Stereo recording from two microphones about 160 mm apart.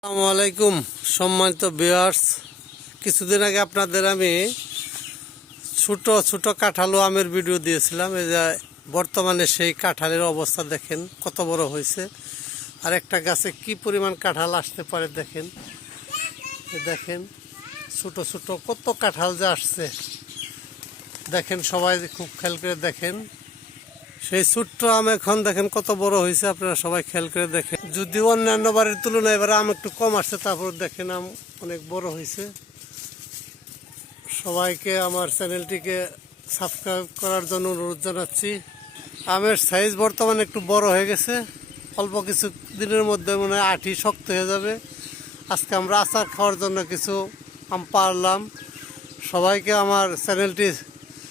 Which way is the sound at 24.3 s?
10° left (ahead or behind).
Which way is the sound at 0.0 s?
Centre (ahead or behind).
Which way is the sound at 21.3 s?
15° left (ahead or behind).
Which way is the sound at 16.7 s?
50° left (ahead or behind).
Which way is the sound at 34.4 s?
15° left (ahead or behind).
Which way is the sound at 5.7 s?
5° left (ahead or behind).